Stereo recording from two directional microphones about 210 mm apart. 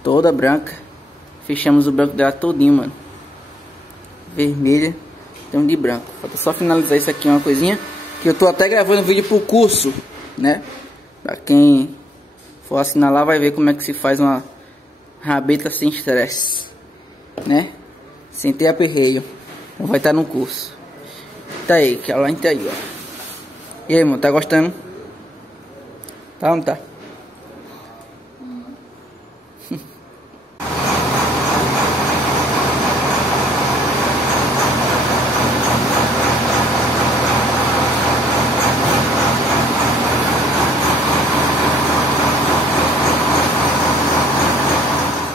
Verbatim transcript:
toda branca. Fechamos o branco dela todinho, mano. Vermelha, então de branco. Falta só finalizar isso aqui, uma coisinha. Que eu tô até gravando vídeo pro curso, né? Pra quem for assinar lá vai ver como é que se faz uma rabeta sem estresse, né? Sem ter aperreio. Então vai estar no curso. Tá aí, que ela tá aí, ó. E aí, mano, tá gostando? Tá ou não tá?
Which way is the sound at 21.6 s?
10° left (ahead or behind).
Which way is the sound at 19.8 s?
5° left (ahead or behind).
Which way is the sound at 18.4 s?
15° left (ahead or behind).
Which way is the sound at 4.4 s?
15° left (ahead or behind).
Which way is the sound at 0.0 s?
20° left (ahead or behind).